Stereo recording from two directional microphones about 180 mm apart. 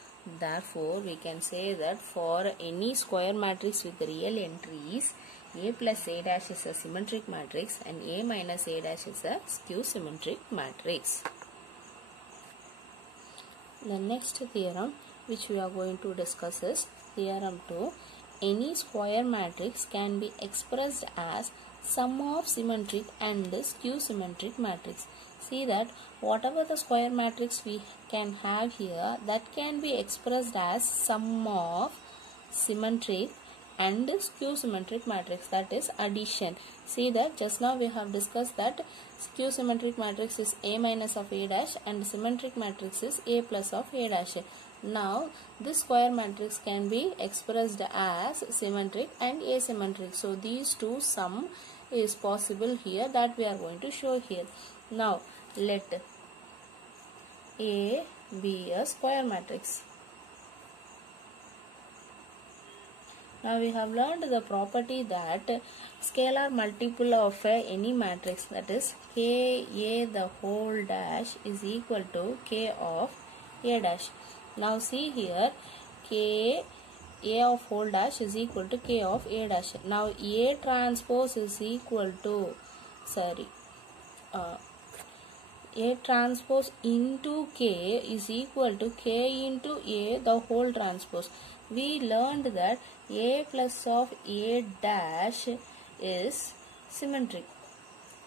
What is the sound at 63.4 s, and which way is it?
A woman's voice, 40° left (ahead or behind).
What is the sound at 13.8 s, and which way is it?
Speech, 25° left (ahead or behind).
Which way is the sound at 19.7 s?
30° left (ahead or behind).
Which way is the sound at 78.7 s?
30° left (ahead or behind).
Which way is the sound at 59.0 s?
45° left (ahead or behind).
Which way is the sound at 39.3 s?
25° left (ahead or behind).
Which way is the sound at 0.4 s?
55° left (ahead or behind).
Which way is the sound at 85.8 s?
35° left (ahead or behind).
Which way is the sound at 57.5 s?
40° left (ahead or behind).